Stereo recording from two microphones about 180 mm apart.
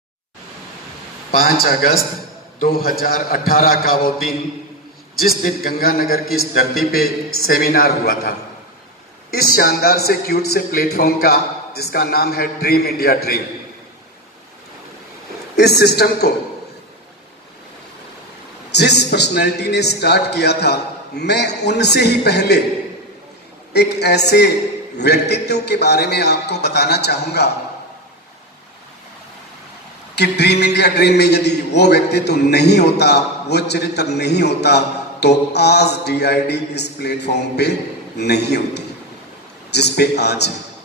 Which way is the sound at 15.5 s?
65° left (ahead or behind).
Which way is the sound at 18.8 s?
70° left (ahead or behind).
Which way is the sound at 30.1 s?
65° left (ahead or behind).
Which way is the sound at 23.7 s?
65° left (ahead or behind).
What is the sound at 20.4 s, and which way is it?
A man's voice, 65° left (ahead or behind).